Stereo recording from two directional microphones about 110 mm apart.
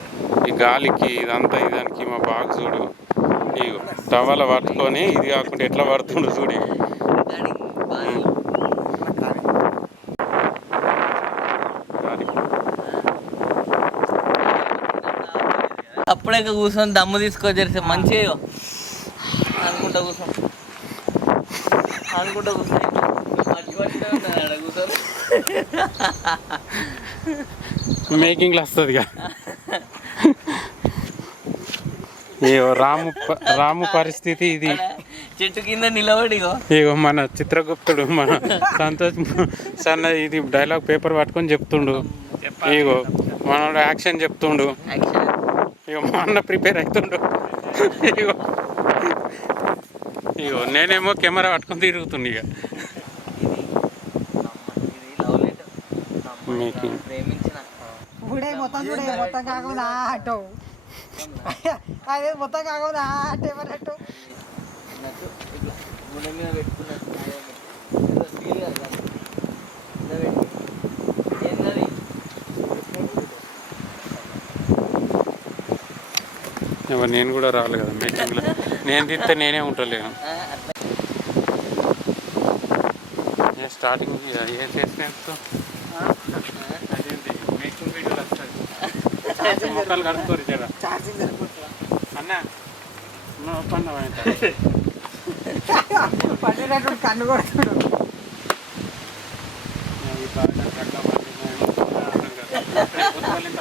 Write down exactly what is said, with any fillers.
ఈ గాలికి ఇదంతా ఇదానికి మా బాగా చూడు ఇగో టవల పట్టుకొని ఇది కాకుండా ఎట్లా పడుతుండు చూడు. అప్పుడే కూర్చొని దమ్ము తీసుకొచ్చేసి మంచిగా అనుకుంటా కూర్చో అనుకుంటా కూర్చో మేకింగ్ లో వస్తుంది రాము రాము పరిస్థితి ఇది. చెట్టు కింద నిలబడి ఇగో మన చిత్రగుప్తుడు మన సంతోష్ సన్న ఇది డైలాగ్ పేపర్ పట్టుకొని చెప్తుండు. ఇగో మనోడు యాక్షన్ చెప్తుండు. ఇగో మా అన్న ప్రిపేర్ అవుతుండు. ఇగో ఇగో నేనేమో కెమెరా పట్టుకొని తిరుగుతుండు. ఇక మేకింగ్ మొత్తం కాకుండా అదే మొత్తం కాకుండా అన్నట్టు గుండె మీద పెట్టుకున్నట్టు నేను కూడా రావాలి కదా మేకింగ్లో. నేను తిస్తే నేనే ఉంటలేను. నేను స్టార్టింగ్ ఏం చేసిన అదేంటి మేకింగ్ వీడియోలు వస్తుంది. మొక్కలు కడుక్కోరు జరా అన్న పండు పండినట్టు కన్ను కొడుతాడు.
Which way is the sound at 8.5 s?
35° left (ahead or behind).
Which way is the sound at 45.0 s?
35° left (ahead or behind).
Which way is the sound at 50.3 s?
15° left (ahead or behind).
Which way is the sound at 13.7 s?
30° left (ahead or behind).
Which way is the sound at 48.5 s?
35° right (ahead or behind).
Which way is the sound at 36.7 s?
5° left (ahead or behind).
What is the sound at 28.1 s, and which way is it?
Speech, 45° left (ahead or behind).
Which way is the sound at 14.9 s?
30° left (ahead or behind).